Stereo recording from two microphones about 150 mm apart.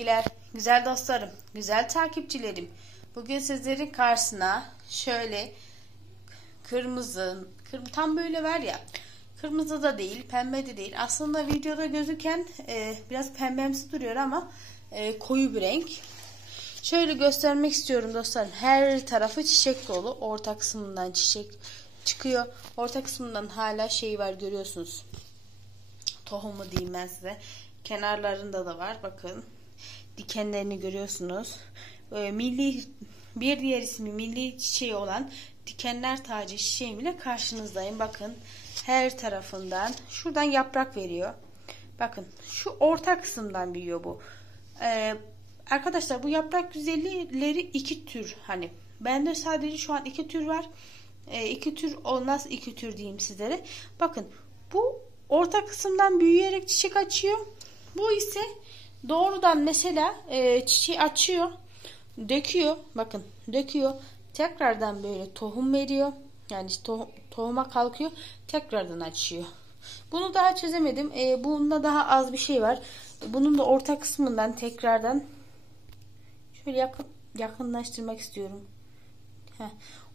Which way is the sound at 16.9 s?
15° right (ahead or behind).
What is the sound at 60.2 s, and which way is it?
A woman's voice, 10° left (ahead or behind).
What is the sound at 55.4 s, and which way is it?
A woman's voice, centre (ahead or behind).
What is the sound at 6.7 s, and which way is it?
Speech, 5° right (ahead or behind).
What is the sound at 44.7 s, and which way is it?
A woman's voice, 10° left (ahead or behind).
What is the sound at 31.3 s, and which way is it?
Speech, 35° right (ahead or behind).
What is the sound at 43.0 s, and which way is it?
A woman's voice, 10° left (ahead or behind).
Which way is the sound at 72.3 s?
15° left (ahead or behind).